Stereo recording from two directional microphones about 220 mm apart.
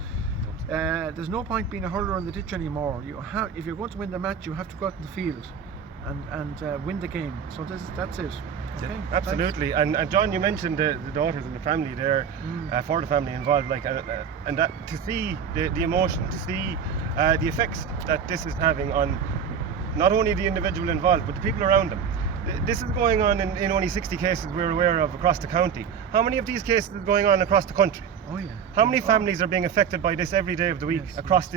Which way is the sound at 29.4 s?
45° right (ahead or behind).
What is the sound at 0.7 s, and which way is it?
Speech, 5° right (ahead or behind).